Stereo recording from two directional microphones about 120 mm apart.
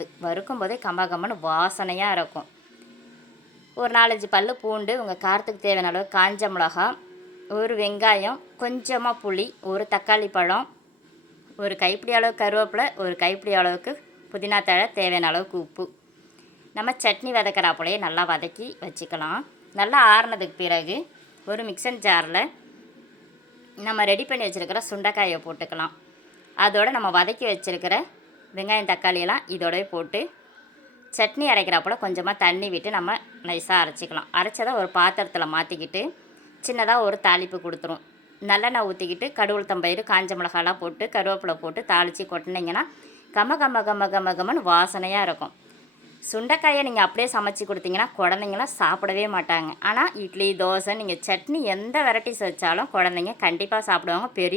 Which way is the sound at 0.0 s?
15° left (ahead or behind).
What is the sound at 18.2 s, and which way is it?
A woman's voice, 20° left (ahead or behind).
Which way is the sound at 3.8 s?
20° left (ahead or behind).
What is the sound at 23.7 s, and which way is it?
A woman's voice, 15° left (ahead or behind).